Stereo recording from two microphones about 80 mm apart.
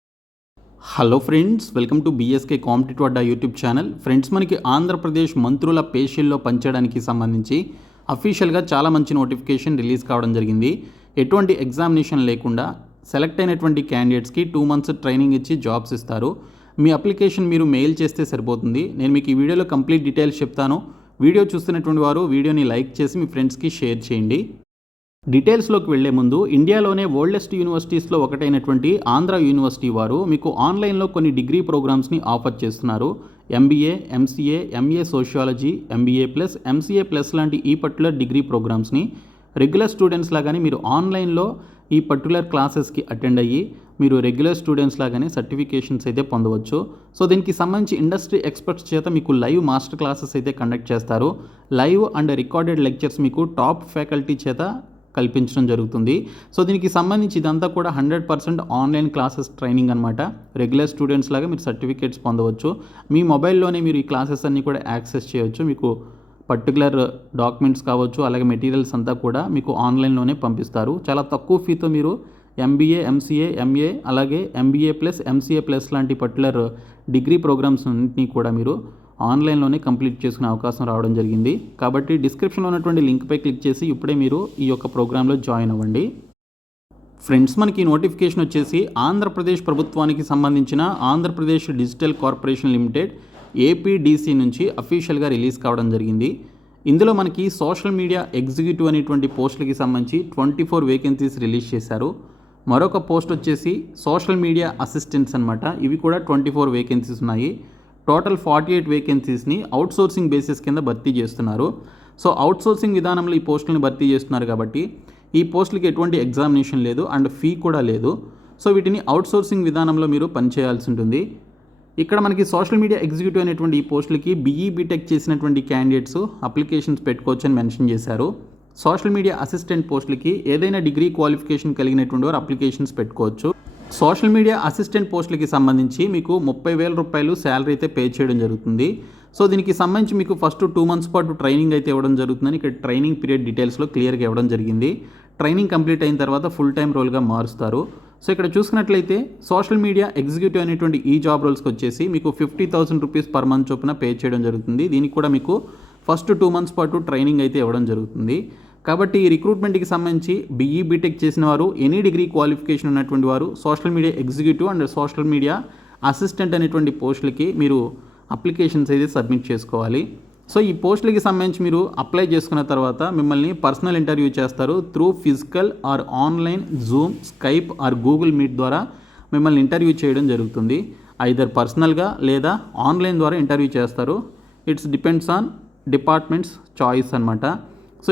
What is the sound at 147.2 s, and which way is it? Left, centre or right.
A man's voice, centre.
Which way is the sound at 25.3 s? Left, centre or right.
Centre.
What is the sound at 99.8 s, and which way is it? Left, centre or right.
Speech, right.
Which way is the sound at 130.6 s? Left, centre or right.
Centre.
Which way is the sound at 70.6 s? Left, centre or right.
Centre.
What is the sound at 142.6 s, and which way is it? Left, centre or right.
Speech, right.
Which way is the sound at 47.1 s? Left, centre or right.
Centre.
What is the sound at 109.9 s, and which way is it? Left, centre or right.
Speech, centre.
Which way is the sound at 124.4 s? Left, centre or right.
Centre.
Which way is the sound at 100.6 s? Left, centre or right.
Centre.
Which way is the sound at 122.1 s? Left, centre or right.
Right.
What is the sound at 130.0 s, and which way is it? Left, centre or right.
Speech, right.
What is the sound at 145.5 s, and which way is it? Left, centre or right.
A man's voice, centre.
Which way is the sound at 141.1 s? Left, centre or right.
Centre.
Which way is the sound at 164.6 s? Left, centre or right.
Centre.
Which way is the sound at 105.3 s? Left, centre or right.
Right.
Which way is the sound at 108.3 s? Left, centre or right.
Centre.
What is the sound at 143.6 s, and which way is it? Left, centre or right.
A man's voice, centre.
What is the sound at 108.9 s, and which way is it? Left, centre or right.
Speech, right.